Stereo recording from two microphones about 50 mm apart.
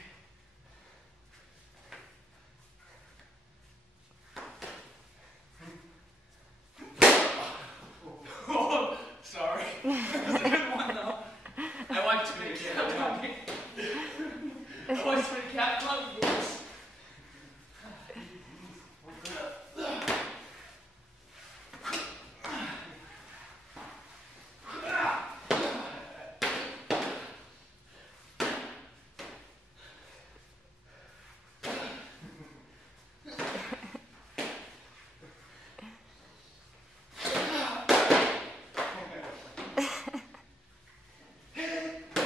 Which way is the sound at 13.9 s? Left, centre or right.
Centre.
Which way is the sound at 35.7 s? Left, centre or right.
Centre.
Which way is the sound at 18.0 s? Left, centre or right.
Centre.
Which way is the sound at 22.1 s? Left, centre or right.
Centre.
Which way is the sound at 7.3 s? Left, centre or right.
Centre.